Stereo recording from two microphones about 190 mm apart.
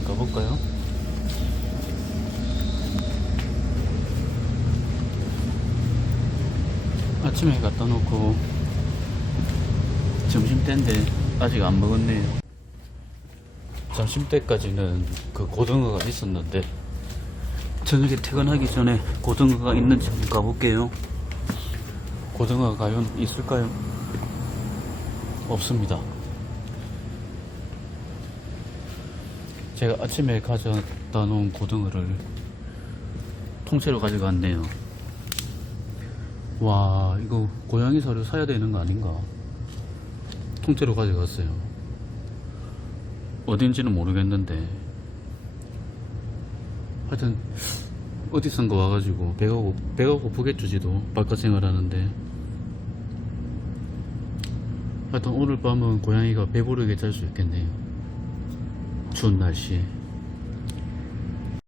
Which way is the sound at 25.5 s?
5° right (ahead or behind).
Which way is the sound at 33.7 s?
10° right (ahead or behind).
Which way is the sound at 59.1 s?
5° right (ahead or behind).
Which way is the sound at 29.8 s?
5° right (ahead or behind).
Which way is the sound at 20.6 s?
15° right (ahead or behind).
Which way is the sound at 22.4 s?
Centre (ahead or behind).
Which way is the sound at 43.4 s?
5° right (ahead or behind).